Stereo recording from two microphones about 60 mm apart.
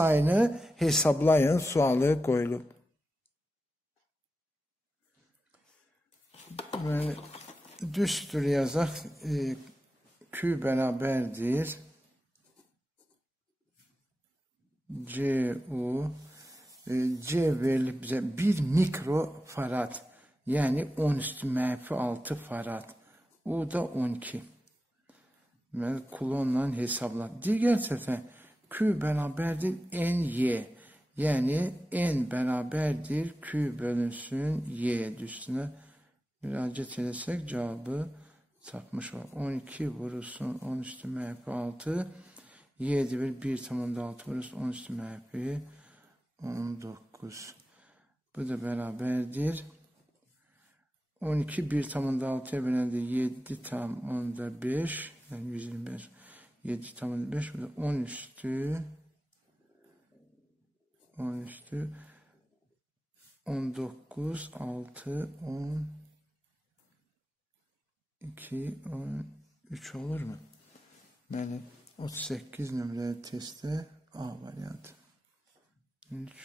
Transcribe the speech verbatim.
sayını hesablayın sualı qoyulub. Deməli, düstur yazaq. E, Q bərabərdir. C U. E, C verilib bizə bir mikrofarad. Yəni on üstü mənfi altı farad. U da on iki. Deməli, kulonla hesablar. Digər səfə Q bərabərdir N Y. Yəni N bərabərdir Q bölünsün Y üstünə. Müraciət edəsək cavabı çatmış var. on iki vurulsun on üstü mənfi altı. Y edir bir tam altı vurulsun on üstü mənfi on doqquz. Bu da bərabərdir. on iki bir tam altıya böləndə yeddi tam onda beş. Yəni yüz iyirmi beş. yeddi tam onda beş. Bu da on üstü on üstü on doqquz altı on iki on üç olur mu? Bəli, otuz səkkiz nömrəli testdə A variantı. üç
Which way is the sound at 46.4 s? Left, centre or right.
Right.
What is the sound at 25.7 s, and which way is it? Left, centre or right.
Speech, right.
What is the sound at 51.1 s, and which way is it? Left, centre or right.
Speech, right.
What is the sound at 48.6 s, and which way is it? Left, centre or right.
Speech, right.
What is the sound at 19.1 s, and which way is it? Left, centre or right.
A man's voice, right.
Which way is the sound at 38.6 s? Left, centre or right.
Right.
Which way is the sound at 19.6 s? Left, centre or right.
Right.